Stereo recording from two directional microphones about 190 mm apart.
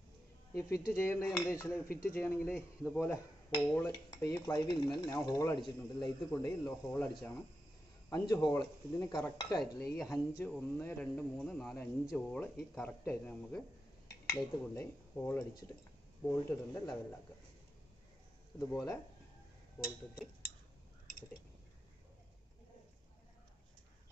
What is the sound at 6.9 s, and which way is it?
Speech, 10° left (ahead or behind).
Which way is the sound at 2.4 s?
Centre (ahead or behind).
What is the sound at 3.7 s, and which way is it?
Speech, 15° left (ahead or behind).